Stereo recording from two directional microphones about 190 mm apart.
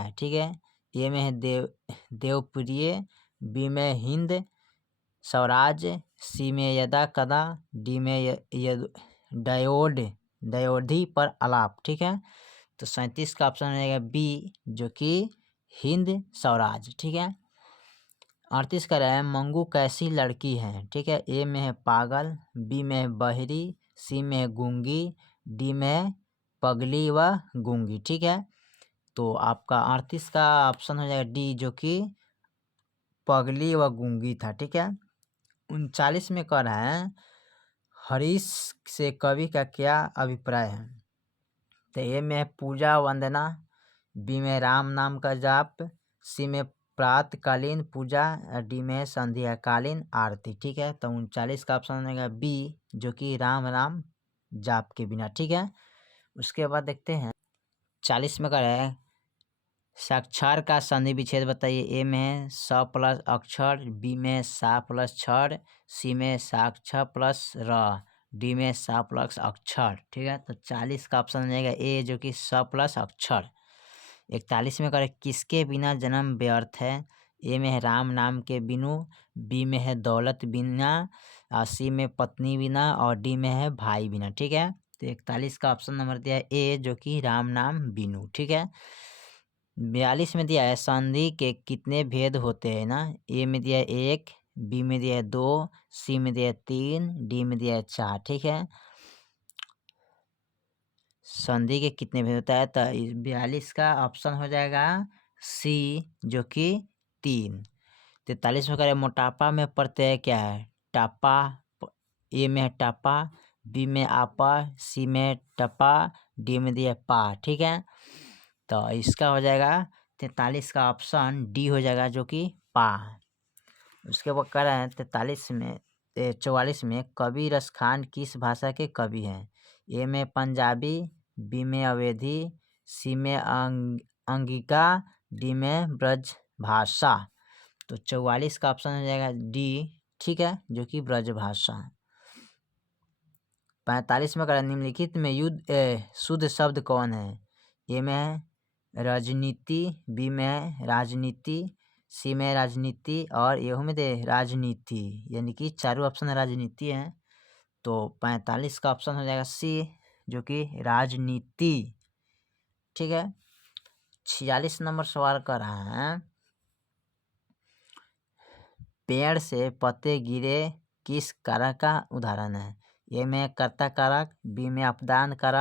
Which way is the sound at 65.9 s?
45° left (ahead or behind).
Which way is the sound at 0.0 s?
30° left (ahead or behind).